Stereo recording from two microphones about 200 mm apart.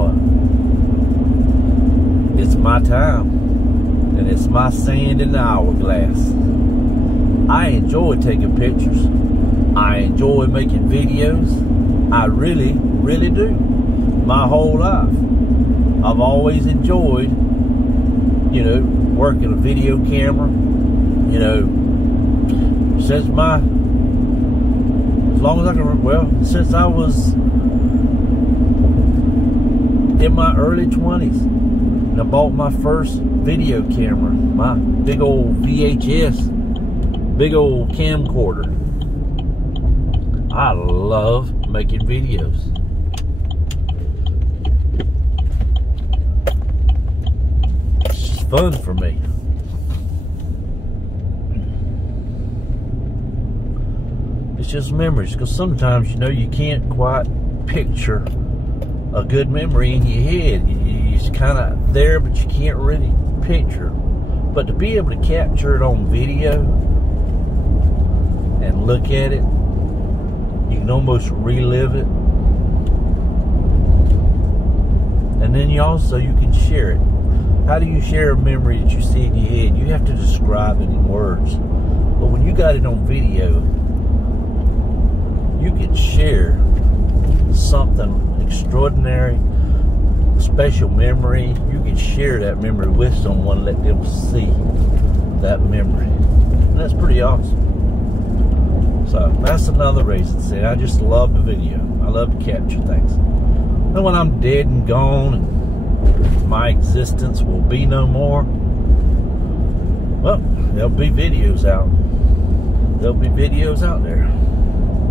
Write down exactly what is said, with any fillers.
It's my time, and it's my sand in the hourglass. I enjoy taking pictures. I enjoy making videos. I really, really do. My whole life, I've always enjoyed, you know, working a video camera. You know, since my, as long as I can, well, since I was in my early twenties, and I bought my first video camera, my big old V H S, big old camcorder. I love making videos. It's just fun for me. It's just memories, because sometimes, you know, you can't quite picture a good memory in your head. It's kind of there, but you can't really picture it. But to be able to capture it on video and look at it, you can almost relive it. And then you also, you can share it. How do you share a memory that you see in your head? You have to describe it in words. But when you got it on video, you can share something extraordinary, a special memory. You can share that memory with someone, let them see that memory. And that's pretty awesome. So that's another reason. See, I just love the video. I love to capture things. And when I'm dead and gone and my existence will be no more, well, there'll be videos out. There'll be videos out there.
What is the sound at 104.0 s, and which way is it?
Speech, 15° left (ahead or behind).